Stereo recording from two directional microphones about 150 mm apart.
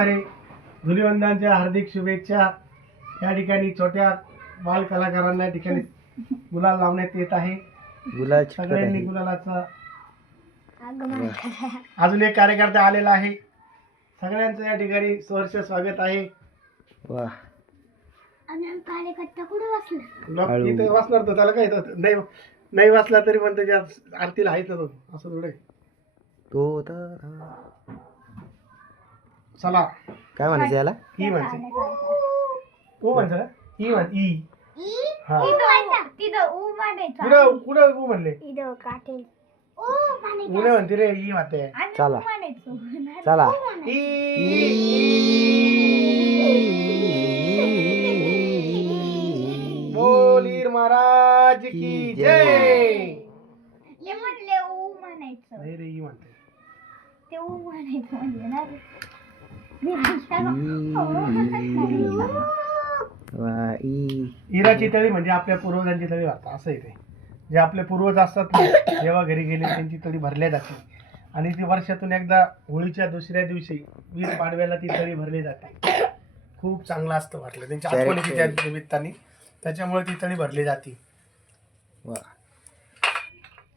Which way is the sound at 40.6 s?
90° right.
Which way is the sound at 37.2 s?
90° right.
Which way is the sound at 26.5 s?
20° right (ahead or behind).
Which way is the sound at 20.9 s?
60° right (ahead or behind).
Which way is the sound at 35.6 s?
25° right (ahead or behind).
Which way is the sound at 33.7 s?
90° right.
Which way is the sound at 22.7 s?
90° right.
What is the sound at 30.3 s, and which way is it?
Speech, 25° right (ahead or behind).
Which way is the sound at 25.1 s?
65° right (ahead or behind).